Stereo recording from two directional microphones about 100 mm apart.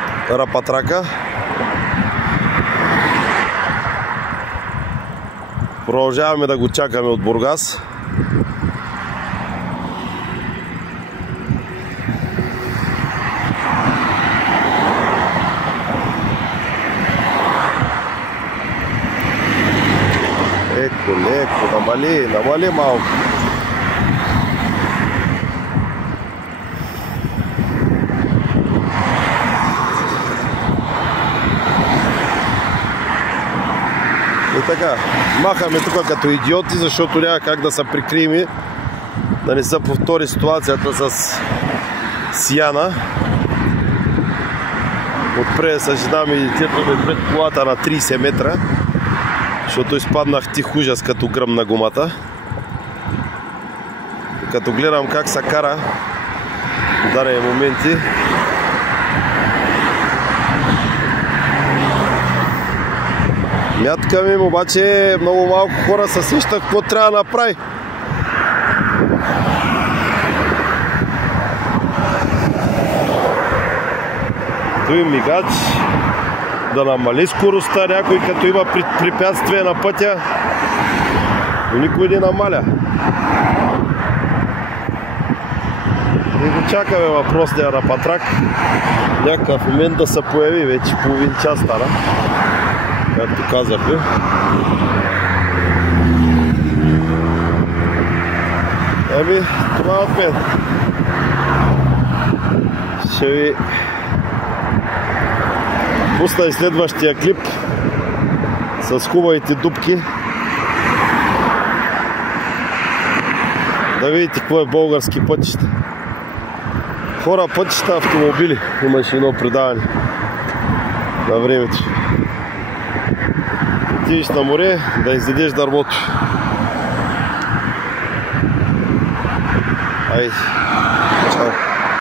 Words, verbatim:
Era para cá. Продължаваме да го чакаме от Бургас. Леко, леко, намали, намали малко. И така, махаме тук като идиоти, защото няма как да се прикрием, да не се повтори ситуацията с Сияна. Отпред съждаме и детето ми пред колата на трийсет метра, защото изпаднах тих ужас като гръм на гумата. И като гледам как се кара в дадени моменти, мяткам им, обаче много малко хора се сещат какво трябва да направи. Той мигач, да намали скоростта, някой като има препятствие на пътя, но никой не намаля. И го чакаме въпросния на патрак. Някакъв момент да се появи, вече половин час стана, както казахме. Ами, това от мен. Ще ви пусна и следващия клип с хубавите дупки. Да видите какво е български пътища. Хора, пътища, автомобили. Имаше едно предаване на времето. Отидеш на море да изядеш дървото. Айде. Чао.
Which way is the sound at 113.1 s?
10° right (ahead or behind).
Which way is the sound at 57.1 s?
30° left (ahead or behind).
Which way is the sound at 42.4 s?
25° left (ahead or behind).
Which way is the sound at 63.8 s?
40° left (ahead or behind).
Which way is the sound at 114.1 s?
55° left (ahead or behind).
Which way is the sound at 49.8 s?
30° left (ahead or behind).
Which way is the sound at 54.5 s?
25° left (ahead or behind).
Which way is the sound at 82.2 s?
45° left (ahead or behind).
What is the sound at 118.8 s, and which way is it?
Speech, 40° left (ahead or behind).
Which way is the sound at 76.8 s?
75° left (ahead or behind).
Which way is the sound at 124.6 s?
50° left (ahead or behind).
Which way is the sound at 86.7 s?
70° left (ahead or behind).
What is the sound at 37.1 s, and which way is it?
Speech, 30° left (ahead or behind).